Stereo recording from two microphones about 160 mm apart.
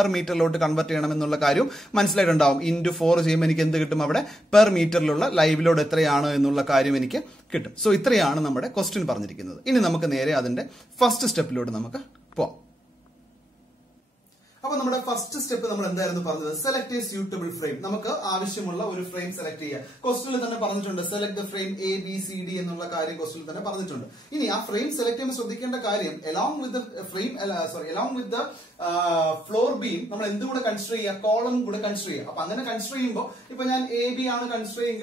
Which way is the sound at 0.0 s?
Centre (ahead or behind).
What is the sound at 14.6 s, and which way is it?
A man's voice, 20° left (ahead or behind).